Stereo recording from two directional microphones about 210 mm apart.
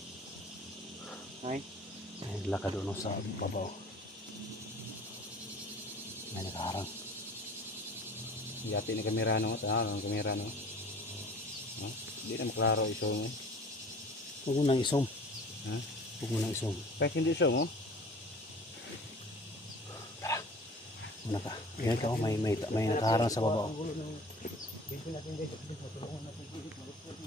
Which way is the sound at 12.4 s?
60° left (ahead or behind).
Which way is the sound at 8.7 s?
65° left (ahead or behind).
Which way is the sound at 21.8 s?
15° left (ahead or behind).